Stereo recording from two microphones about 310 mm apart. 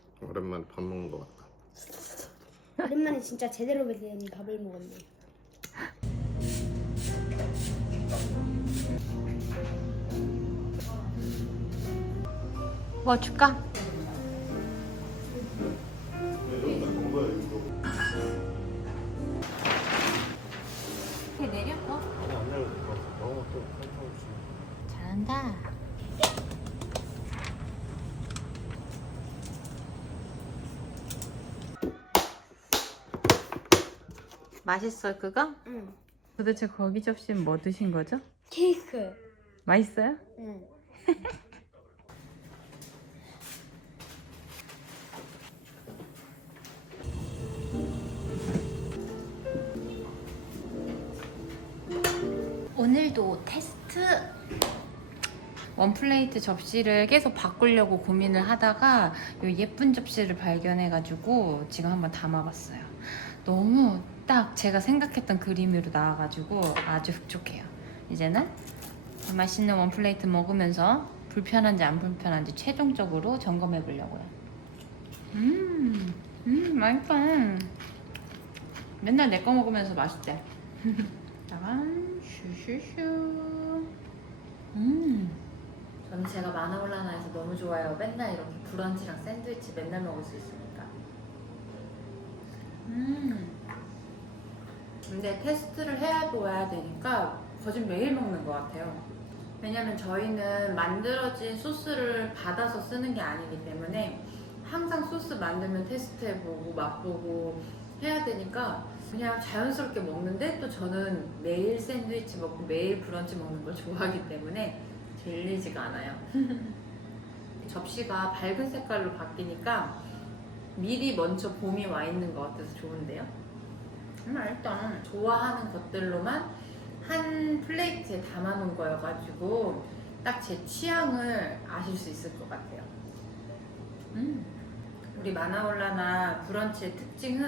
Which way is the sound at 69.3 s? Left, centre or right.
Right.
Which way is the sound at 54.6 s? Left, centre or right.
Centre.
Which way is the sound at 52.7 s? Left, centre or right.
Right.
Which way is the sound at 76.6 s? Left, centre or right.
Right.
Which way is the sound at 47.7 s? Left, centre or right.
Centre.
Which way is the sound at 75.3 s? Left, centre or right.
Right.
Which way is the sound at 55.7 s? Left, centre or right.
Right.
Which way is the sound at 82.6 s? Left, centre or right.
Right.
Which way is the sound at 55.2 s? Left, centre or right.
Right.